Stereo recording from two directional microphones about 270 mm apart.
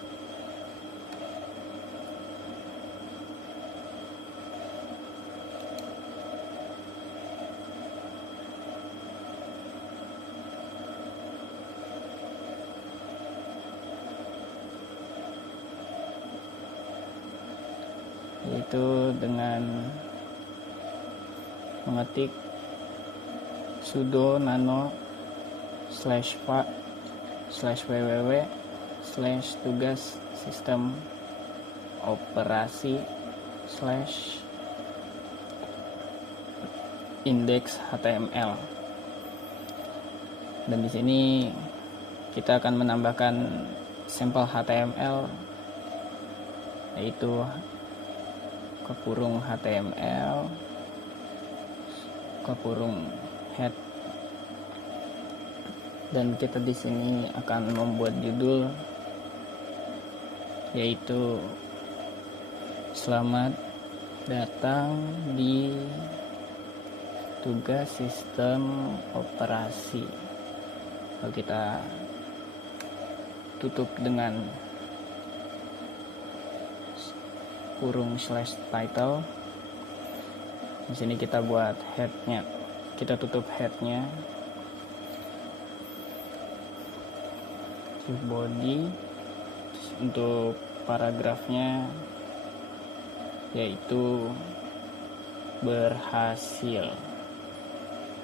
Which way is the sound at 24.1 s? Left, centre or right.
Centre.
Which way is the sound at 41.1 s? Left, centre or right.
Centre.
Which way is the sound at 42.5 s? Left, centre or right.
Centre.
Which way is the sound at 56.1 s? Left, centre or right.
Centre.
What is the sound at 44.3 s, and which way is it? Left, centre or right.
Speech, centre.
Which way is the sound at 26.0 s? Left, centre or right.
Centre.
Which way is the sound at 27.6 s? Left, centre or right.
Centre.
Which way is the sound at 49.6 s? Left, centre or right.
Centre.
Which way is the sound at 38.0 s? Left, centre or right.
Centre.